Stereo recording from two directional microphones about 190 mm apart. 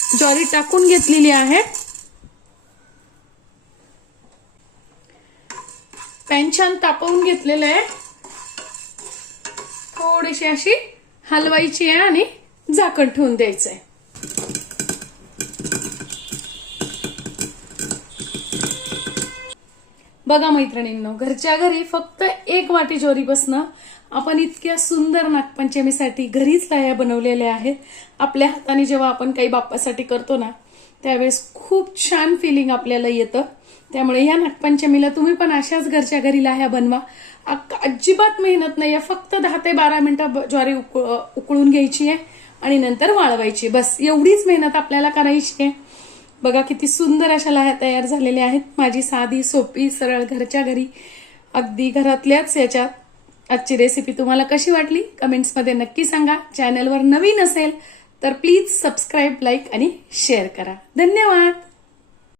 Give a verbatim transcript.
ज्वारी टाकून घेतलेली आहे. पॅन छान तापवून घेतलेलं आहे. थोडीशी अशी हलवायची आहे आणि झाकण ठेवून द्यायचं आहे. बघा मैत्रिणींनो, घरच्या घरी फक्त एक वाटी ज्वारीपासनं आपण इतक्या सुंदर नागपंचमीसाठी घरीच लाह्या बनवलेल्या आहेत. आपल्या हाताने जेव्हा आपण काही बाप्पासाठी करतो ना, त्यावेळेस खूप छान फिलिंग आपल्याला येतं. त्यामुळे या नागपंचमीला तुम्ही पण अशाच घरच्या घरी लाह्या बनवा. अजिबात मेहनत नाहीये. फक्त दहा ते बारा मिनिटं ज्वारी उकळून घ्यायची आहे आणि नंतर वाळवायची. बस एवढीच मेहनत आपल्याला करायची आहे. बघा किती सुंदर अशा लाह्या तयार झालेल्या आहेत. माझी साधी सोपी सरळ घरच्या घरी अगदी घरातल्याच याच्यात आजची रेसिपी तुम्हाला कशी वाटली कमेंट्समध्ये नक्की सांगा. चॅनलवर नवीन असेल तर प्लीज सबस्क्राईब, लाईक आणि शेअर करा. धन्यवाद.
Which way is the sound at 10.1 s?
60° left (ahead or behind).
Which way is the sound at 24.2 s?
40° left (ahead or behind).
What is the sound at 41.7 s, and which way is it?
A woman's voice, 40° left (ahead or behind).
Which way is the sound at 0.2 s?
45° left (ahead or behind).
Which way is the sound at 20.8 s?
20° left (ahead or behind).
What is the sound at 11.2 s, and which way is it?
A woman's voice, 45° left (ahead or behind).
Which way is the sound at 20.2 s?
35° left (ahead or behind).